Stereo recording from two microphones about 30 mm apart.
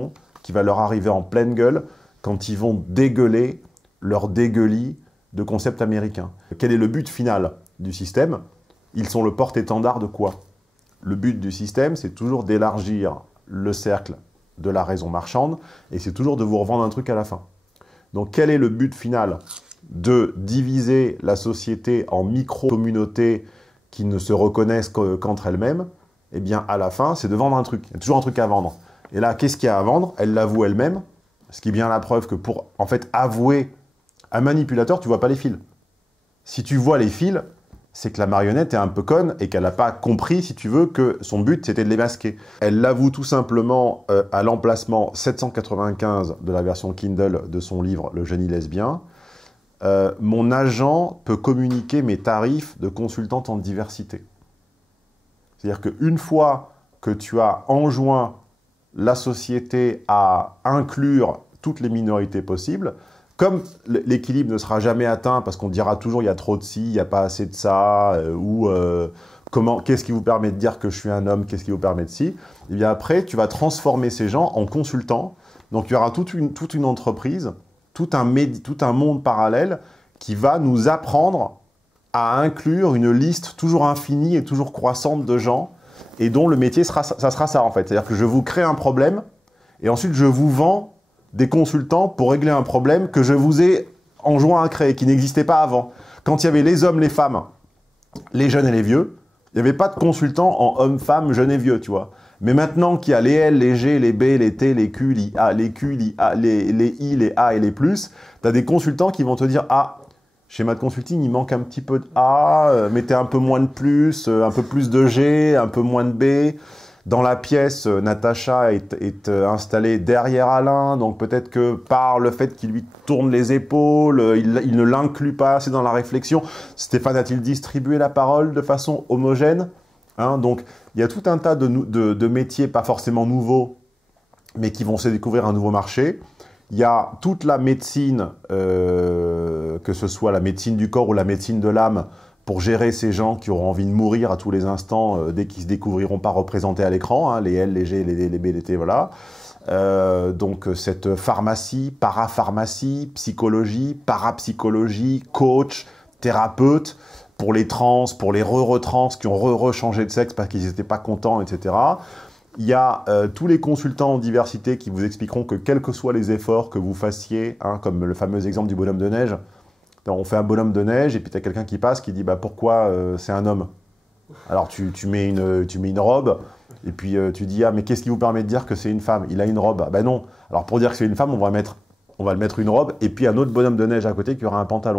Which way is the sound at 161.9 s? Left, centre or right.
Centre.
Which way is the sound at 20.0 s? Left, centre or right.
Centre.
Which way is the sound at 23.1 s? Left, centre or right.
Centre.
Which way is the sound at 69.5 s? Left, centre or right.
Centre.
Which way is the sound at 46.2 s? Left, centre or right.
Centre.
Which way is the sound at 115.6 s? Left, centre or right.
Centre.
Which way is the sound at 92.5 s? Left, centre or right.
Centre.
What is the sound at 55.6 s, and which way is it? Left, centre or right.
Speech, centre.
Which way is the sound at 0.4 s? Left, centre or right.
Centre.